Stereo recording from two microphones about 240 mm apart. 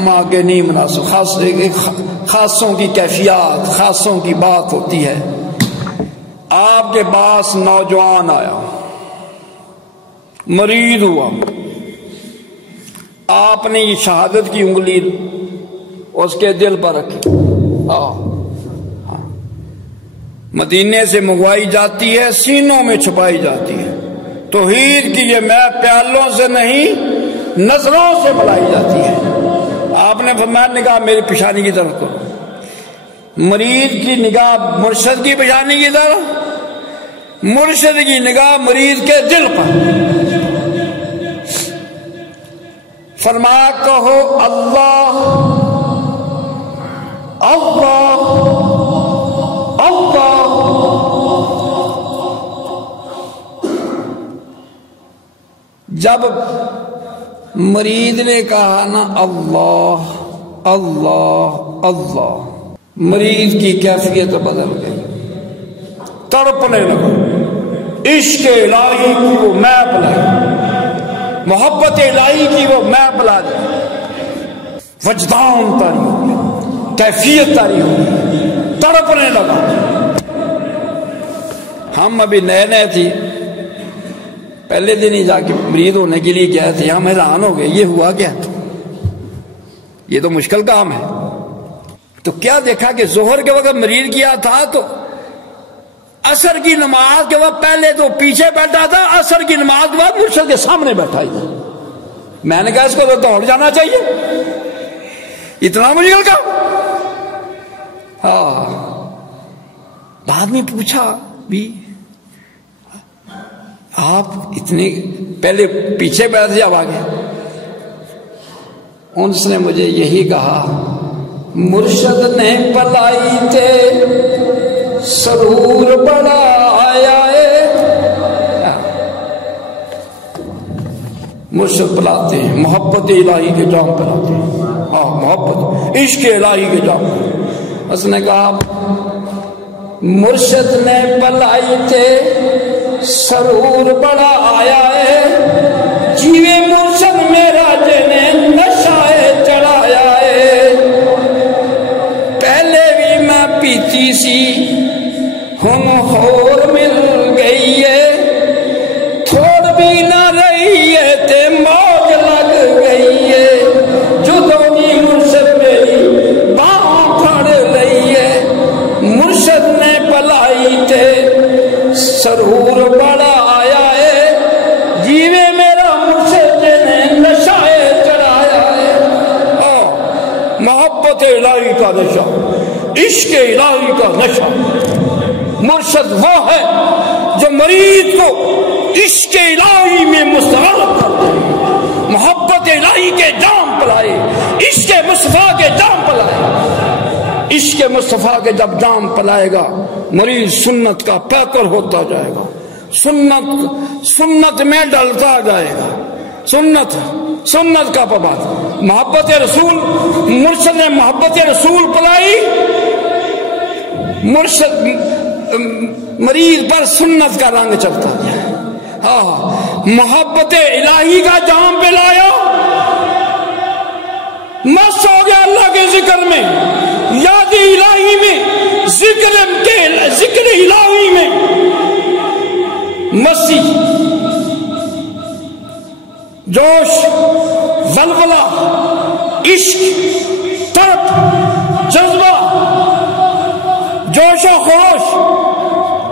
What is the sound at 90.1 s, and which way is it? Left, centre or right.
A man's voice, right.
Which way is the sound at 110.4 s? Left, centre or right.
Right.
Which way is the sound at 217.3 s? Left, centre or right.
Right.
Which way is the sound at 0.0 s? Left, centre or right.
Right.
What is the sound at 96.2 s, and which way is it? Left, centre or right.
A man's voice, right.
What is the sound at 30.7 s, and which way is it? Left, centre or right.
A man's voice, right.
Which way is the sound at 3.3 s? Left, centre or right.
Right.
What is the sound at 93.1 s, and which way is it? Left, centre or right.
A man's voice, right.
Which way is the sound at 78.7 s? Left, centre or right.
Right.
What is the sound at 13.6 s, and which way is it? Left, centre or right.
A man's voice, right.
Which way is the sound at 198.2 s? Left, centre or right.
Right.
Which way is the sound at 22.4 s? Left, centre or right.
Right.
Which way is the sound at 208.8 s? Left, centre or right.
Right.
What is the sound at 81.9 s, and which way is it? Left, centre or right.
A man's voice, right.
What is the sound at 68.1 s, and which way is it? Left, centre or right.
A man's voice, right.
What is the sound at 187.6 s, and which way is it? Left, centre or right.
A man's voice, right.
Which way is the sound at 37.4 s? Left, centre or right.
Right.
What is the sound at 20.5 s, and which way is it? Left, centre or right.
A man's voice, right.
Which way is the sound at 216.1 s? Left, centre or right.
Right.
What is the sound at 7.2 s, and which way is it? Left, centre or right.
A man's voice, right.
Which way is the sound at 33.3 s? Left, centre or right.
Right.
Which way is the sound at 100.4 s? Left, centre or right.
Right.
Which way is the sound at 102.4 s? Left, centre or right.
Right.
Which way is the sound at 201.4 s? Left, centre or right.
Right.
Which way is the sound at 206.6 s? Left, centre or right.
Right.